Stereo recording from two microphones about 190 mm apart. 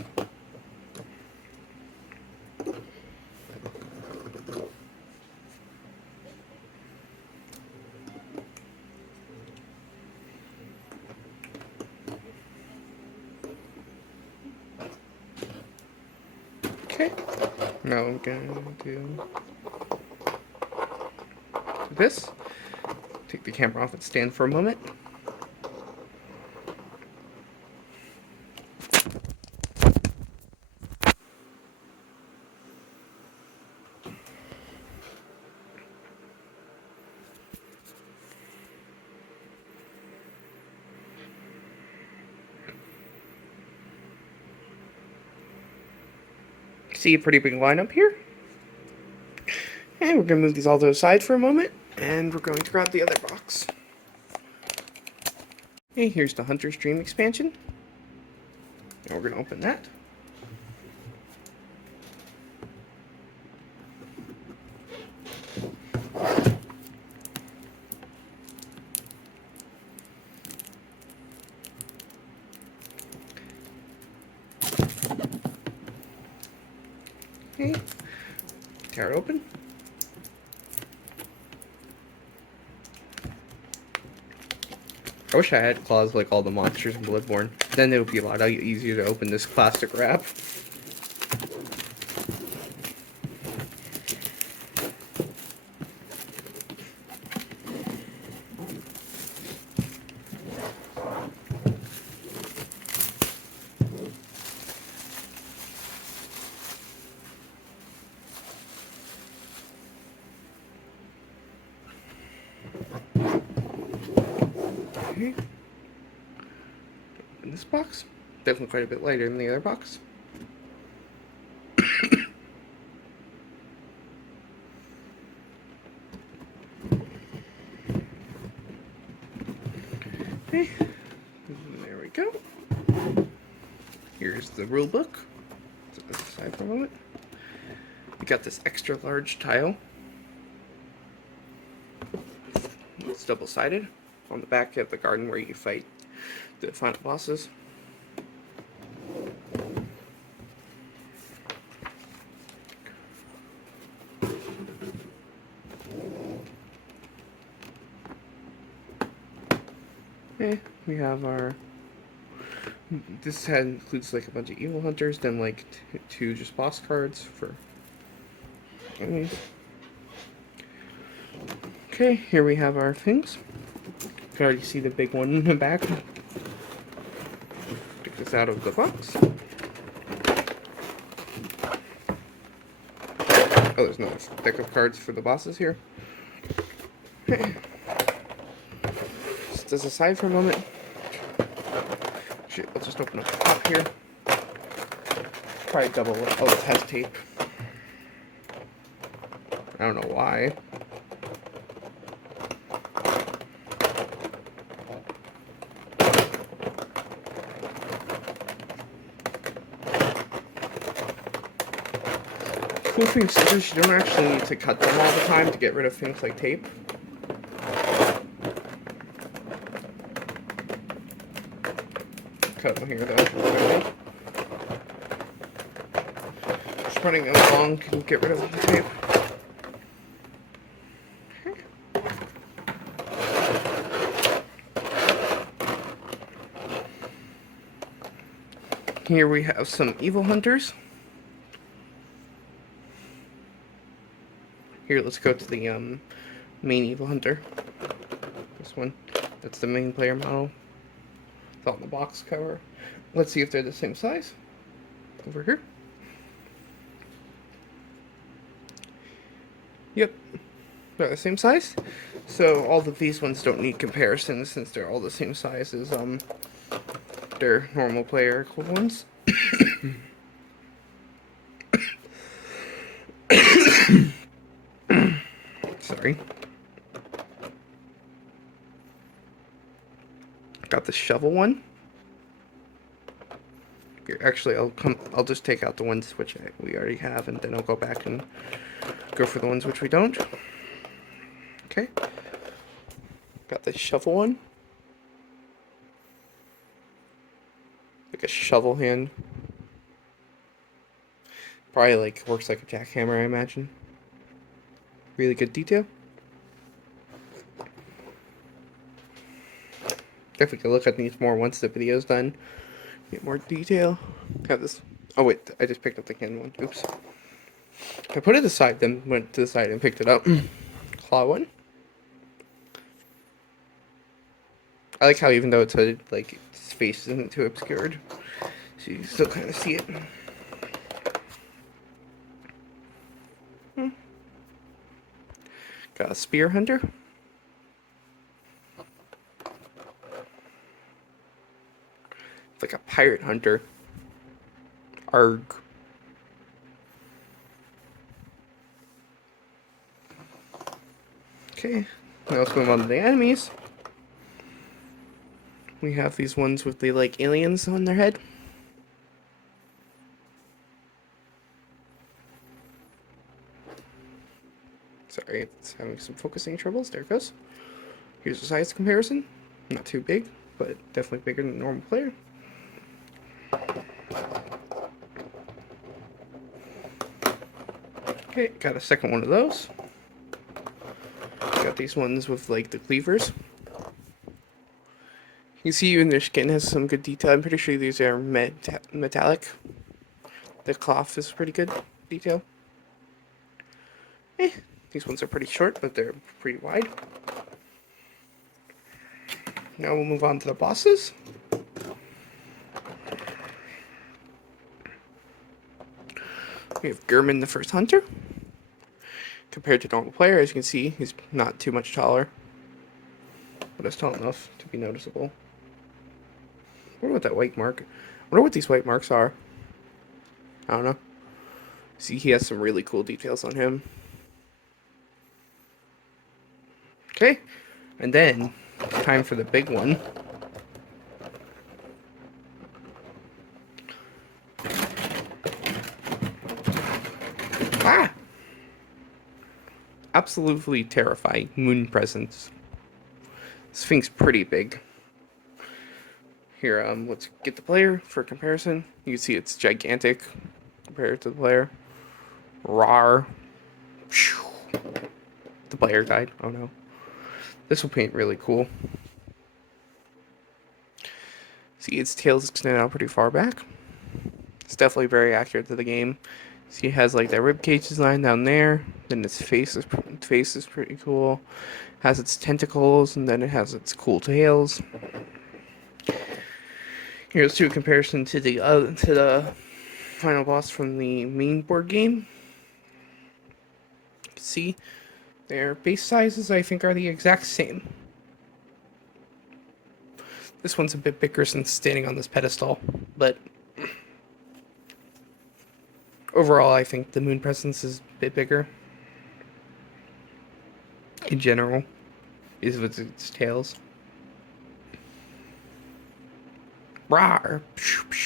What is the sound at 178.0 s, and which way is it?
Speech, 55° left (ahead or behind).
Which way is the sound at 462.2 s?
50° left (ahead or behind).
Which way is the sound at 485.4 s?
45° left (ahead or behind).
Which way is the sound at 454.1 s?
45° left (ahead or behind).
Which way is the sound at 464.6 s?
50° left (ahead or behind).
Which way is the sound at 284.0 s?
55° left (ahead or behind).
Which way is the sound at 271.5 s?
50° left (ahead or behind).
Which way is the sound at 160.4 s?
55° left (ahead or behind).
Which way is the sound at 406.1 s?
50° left (ahead or behind).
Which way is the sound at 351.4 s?
50° left (ahead or behind).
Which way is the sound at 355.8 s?
50° left (ahead or behind).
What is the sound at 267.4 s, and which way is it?
Speech, 55° left (ahead or behind).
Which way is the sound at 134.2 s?
55° left (ahead or behind).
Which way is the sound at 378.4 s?
55° left (ahead or behind).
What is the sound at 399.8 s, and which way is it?
Speech, 55° left (ahead or behind).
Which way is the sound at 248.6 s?
50° left (ahead or behind).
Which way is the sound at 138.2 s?
55° left (ahead or behind).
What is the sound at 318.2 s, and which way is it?
Speech, 45° left (ahead or behind).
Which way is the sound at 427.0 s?
55° left (ahead or behind).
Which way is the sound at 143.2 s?
55° left (ahead or behind).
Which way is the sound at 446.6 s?
55° left (ahead or behind).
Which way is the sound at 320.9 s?
45° left (ahead or behind).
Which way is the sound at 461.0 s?
45° left (ahead or behind).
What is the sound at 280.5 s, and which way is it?
Speech, 55° left (ahead or behind).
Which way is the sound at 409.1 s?
45° left (ahead or behind).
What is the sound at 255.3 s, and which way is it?
Speech, 55° left (ahead or behind).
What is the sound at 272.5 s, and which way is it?
Cough, 55° left (ahead or behind).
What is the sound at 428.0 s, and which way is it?
A man's voice, 55° left (ahead or behind).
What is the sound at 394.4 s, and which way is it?
Speech, 45° left (ahead or behind).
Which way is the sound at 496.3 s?
50° left (ahead or behind).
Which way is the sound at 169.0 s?
35° left (ahead or behind).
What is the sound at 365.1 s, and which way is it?
Speech, 50° left (ahead or behind).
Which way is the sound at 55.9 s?
50° left (ahead or behind).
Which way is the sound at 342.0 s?
55° left (ahead or behind).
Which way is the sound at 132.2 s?
60° left (ahead or behind).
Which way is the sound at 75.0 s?
25° right (ahead or behind).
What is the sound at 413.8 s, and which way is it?
Speech, 55° left (ahead or behind).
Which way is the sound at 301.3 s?
40° left (ahead or behind).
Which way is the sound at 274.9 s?
55° left (ahead or behind).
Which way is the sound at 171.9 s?
55° left (ahead or behind).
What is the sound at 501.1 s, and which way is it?
Speech, 50° left (ahead or behind).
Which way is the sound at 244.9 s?
55° left (ahead or behind).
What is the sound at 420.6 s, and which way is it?
A man's voice, 45° left (ahead or behind).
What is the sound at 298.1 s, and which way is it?
Speech, 40° left (ahead or behind).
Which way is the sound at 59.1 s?
50° left (ahead or behind).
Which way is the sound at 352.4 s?
55° left (ahead or behind).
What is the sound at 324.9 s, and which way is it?
Speech, 45° left (ahead or behind).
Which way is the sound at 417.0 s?
55° left (ahead or behind).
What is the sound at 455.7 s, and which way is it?
Speech, 50° left (ahead or behind).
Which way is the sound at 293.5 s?
40° left (ahead or behind).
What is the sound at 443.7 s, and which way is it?
Speech, 55° left (ahead or behind).